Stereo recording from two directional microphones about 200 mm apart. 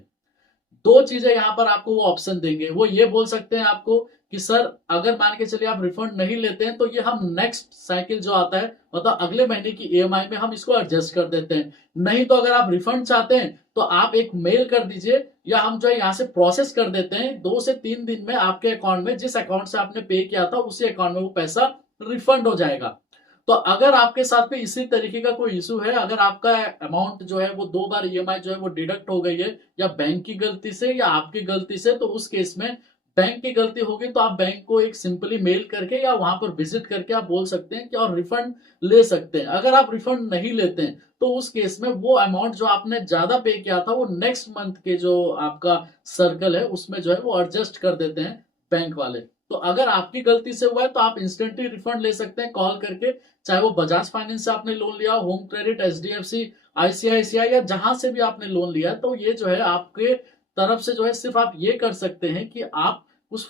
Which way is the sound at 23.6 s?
15° left (ahead or behind).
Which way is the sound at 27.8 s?
15° left (ahead or behind).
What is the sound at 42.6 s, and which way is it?
Speech, 15° left (ahead or behind).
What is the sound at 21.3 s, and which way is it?
Speech, 15° left (ahead or behind).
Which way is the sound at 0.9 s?
15° left (ahead or behind).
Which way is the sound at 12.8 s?
15° left (ahead or behind).